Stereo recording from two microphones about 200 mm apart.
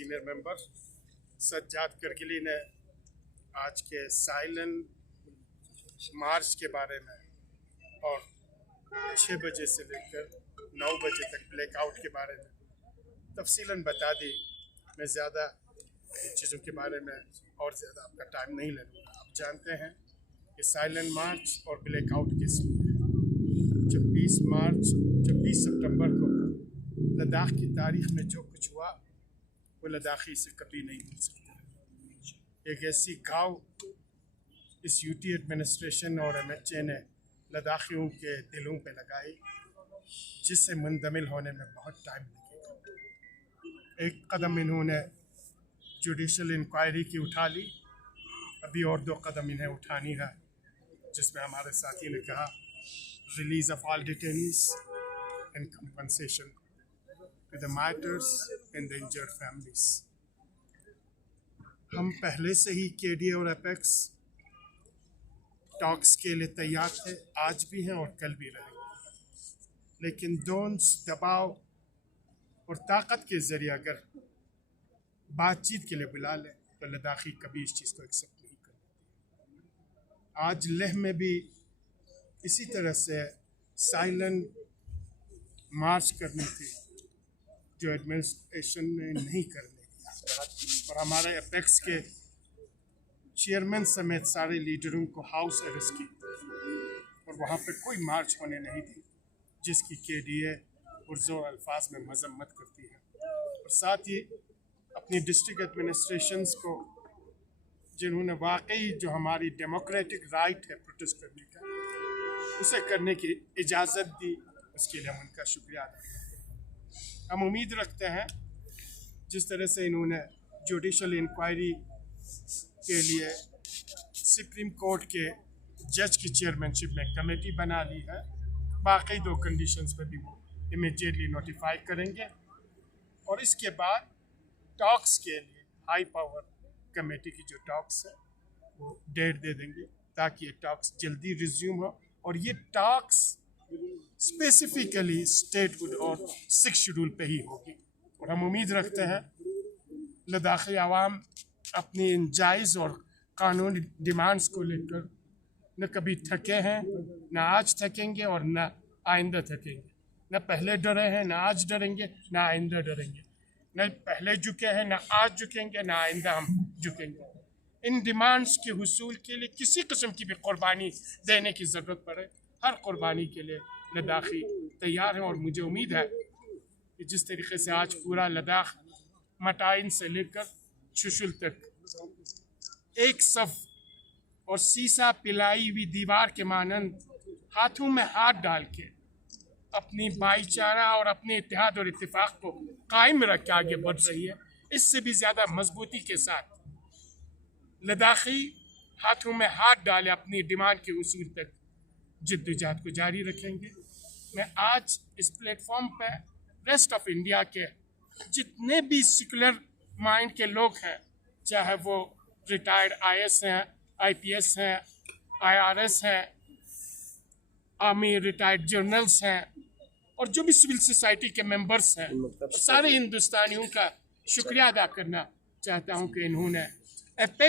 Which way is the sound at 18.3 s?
10° left (ahead or behind).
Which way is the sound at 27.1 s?
15° left (ahead or behind).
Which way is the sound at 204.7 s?
15° left (ahead or behind).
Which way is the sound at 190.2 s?
15° left (ahead or behind).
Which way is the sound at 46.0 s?
10° left (ahead or behind).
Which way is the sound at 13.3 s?
15° left (ahead or behind).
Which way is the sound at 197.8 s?
10° left (ahead or behind).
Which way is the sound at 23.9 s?
10° left (ahead or behind).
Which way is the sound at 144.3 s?
10° left (ahead or behind).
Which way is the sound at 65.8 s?
10° left (ahead or behind).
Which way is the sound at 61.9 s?
10° left (ahead or behind).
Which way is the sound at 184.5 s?
15° left (ahead or behind).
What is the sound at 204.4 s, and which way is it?
Speech, 10° left (ahead or behind).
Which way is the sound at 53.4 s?
5° right (ahead or behind).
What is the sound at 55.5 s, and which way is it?
Speech, 10° left (ahead or behind).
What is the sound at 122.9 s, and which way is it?
Speech, 5° left (ahead or behind).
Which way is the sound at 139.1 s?
5° left (ahead or behind).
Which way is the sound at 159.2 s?
15° left (ahead or behind).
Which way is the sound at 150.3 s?
15° left (ahead or behind).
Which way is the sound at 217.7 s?
10° left (ahead or behind).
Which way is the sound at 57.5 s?
10° left (ahead or behind).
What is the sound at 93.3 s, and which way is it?
A man's voice, 10° left (ahead or behind).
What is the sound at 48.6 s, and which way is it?
Speech, 10° left (ahead or behind).